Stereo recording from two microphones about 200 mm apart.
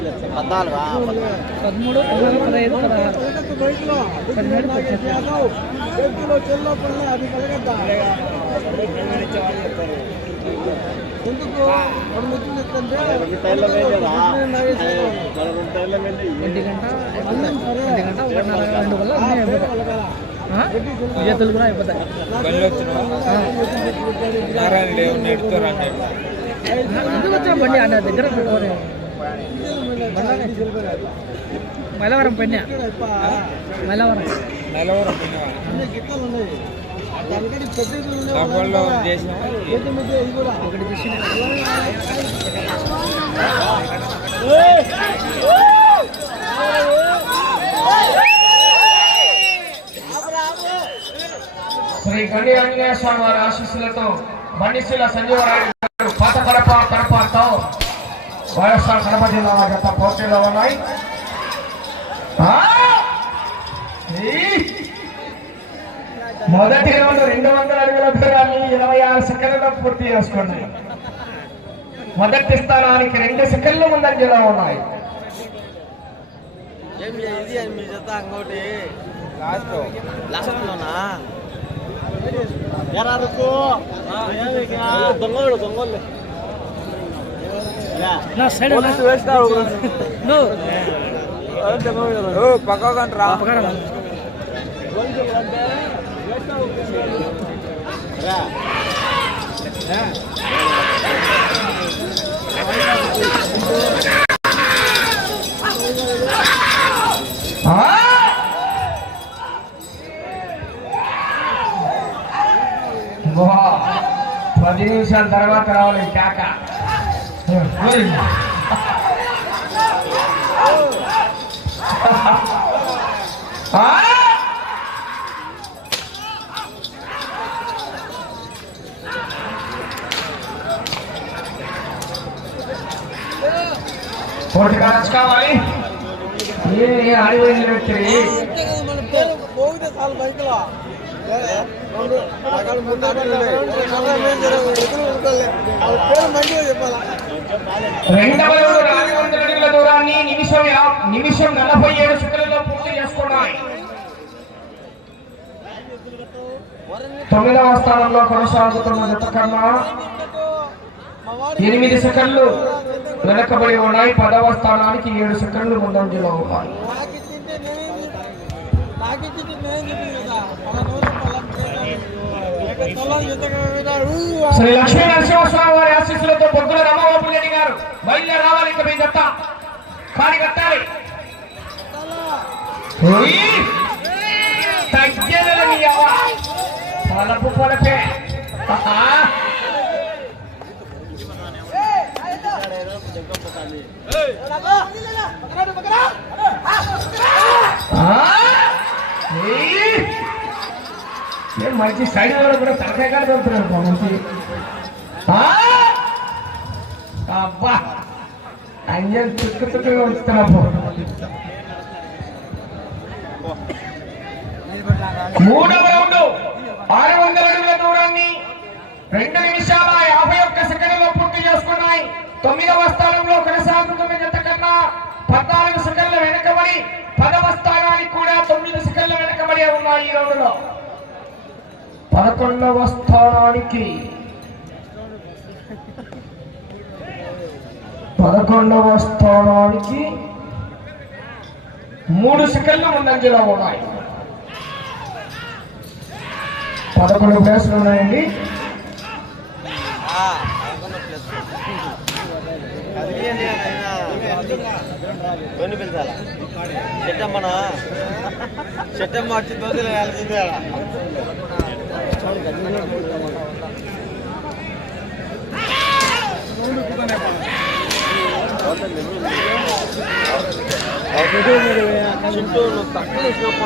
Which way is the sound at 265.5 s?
Centre (ahead or behind).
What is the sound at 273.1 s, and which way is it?
A man's voice, centre (ahead or behind).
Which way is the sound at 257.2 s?
Centre (ahead or behind).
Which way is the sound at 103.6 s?
Centre (ahead or behind).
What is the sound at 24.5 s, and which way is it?
Speech, 35° right (ahead or behind).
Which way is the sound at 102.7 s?
Centre (ahead or behind).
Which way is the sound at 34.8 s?
40° right (ahead or behind).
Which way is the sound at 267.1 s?
Centre (ahead or behind).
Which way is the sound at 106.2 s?
Centre (ahead or behind).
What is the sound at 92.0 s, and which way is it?
Speech, 10° left (ahead or behind).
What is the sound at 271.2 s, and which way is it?
A man's voice, 5° right (ahead or behind).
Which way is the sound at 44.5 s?
30° right (ahead or behind).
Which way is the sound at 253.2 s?
Centre (ahead or behind).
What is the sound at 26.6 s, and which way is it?
A man's voice, 55° right (ahead or behind).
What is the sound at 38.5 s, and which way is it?
Speech, 35° right (ahead or behind).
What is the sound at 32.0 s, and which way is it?
A man's voice, 60° right (ahead or behind).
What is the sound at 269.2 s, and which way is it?
A man's voice, centre (ahead or behind).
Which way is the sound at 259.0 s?
Centre (ahead or behind).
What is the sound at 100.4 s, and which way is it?
Basketball bounce, centre (ahead or behind).